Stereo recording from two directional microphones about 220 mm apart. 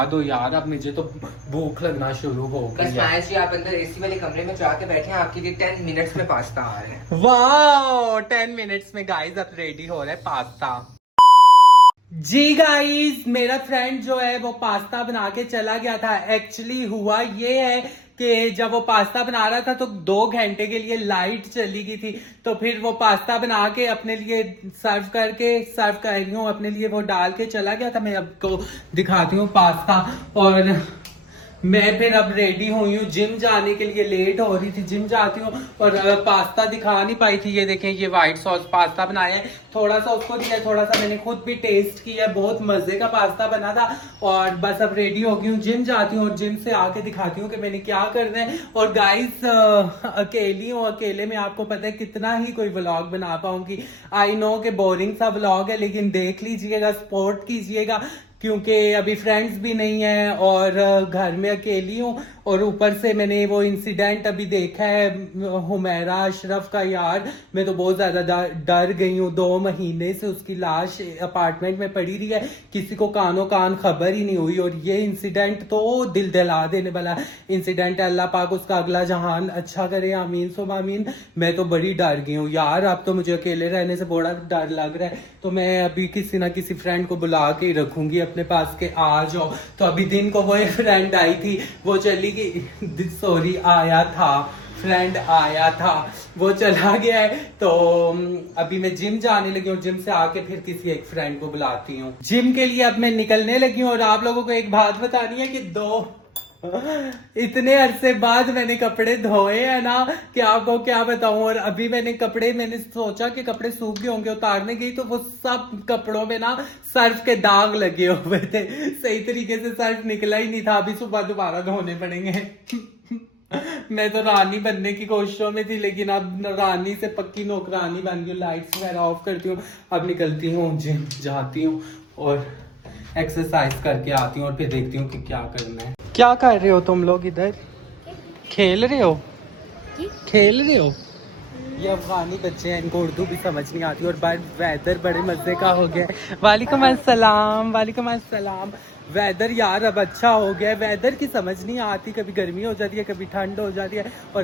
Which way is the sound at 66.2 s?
15° left (ahead or behind).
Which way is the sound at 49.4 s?
15° left (ahead or behind).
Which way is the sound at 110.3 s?
15° left (ahead or behind).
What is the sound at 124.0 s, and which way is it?
Speech, 10° left (ahead or behind).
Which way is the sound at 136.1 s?
Centre (ahead or behind).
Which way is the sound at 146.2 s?
Centre (ahead or behind).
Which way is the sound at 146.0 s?
10° right (ahead or behind).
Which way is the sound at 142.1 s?
15° left (ahead or behind).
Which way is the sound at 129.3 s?
15° left (ahead or behind).